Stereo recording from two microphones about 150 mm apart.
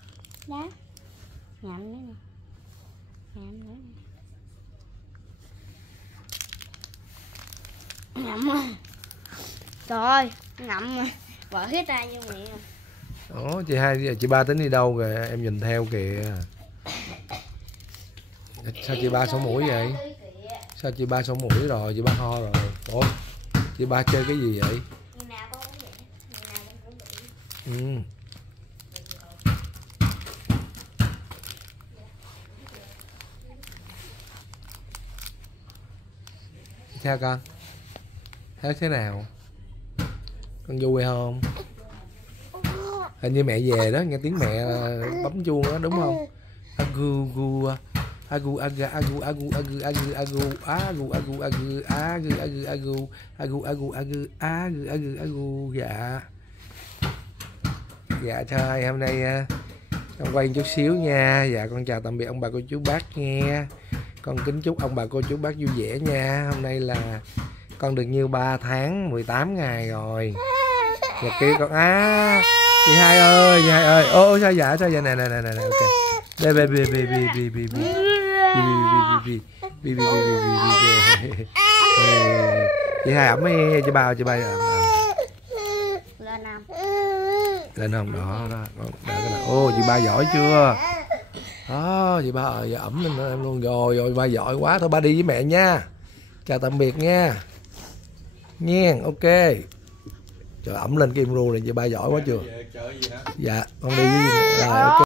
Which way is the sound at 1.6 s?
30° right (ahead or behind).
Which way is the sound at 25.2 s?
25° right (ahead or behind).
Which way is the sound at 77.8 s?
25° right (ahead or behind).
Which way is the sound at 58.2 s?
20° left (ahead or behind).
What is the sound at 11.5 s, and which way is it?
A woman's voice, 65° right (ahead or behind).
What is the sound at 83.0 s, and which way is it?
Speech, 15° left (ahead or behind).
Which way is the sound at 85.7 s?
25° right (ahead or behind).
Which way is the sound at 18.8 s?
25° left (ahead or behind).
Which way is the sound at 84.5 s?
30° right (ahead or behind).